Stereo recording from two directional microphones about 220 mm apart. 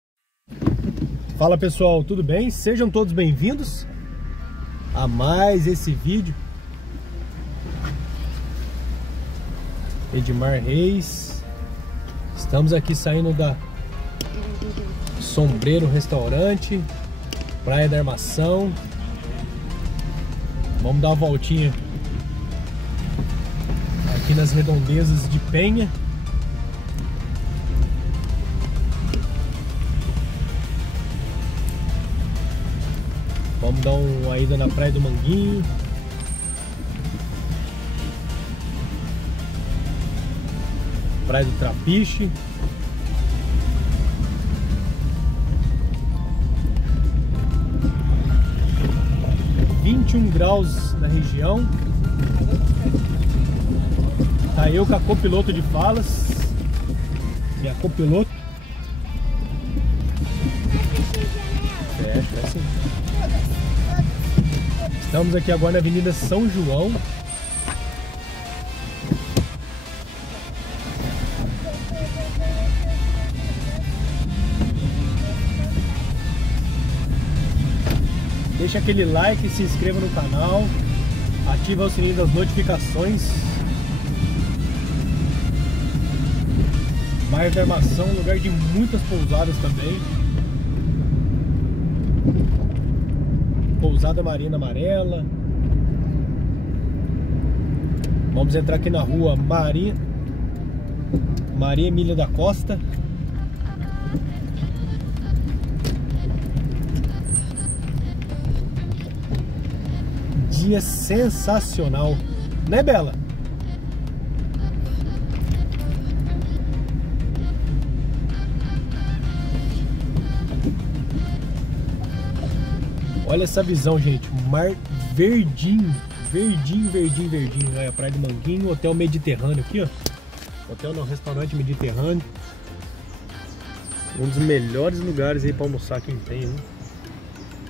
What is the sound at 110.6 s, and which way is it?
Speech, 15° right (ahead or behind).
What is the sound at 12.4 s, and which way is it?
Speech, 20° right (ahead or behind).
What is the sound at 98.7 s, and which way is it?
Speech, 20° right (ahead or behind).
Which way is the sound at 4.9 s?
15° right (ahead or behind).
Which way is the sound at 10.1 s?
20° right (ahead or behind).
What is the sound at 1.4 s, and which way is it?
Speech, 20° right (ahead or behind).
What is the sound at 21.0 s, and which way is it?
Speech, 25° right (ahead or behind).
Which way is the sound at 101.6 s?
25° right (ahead or behind).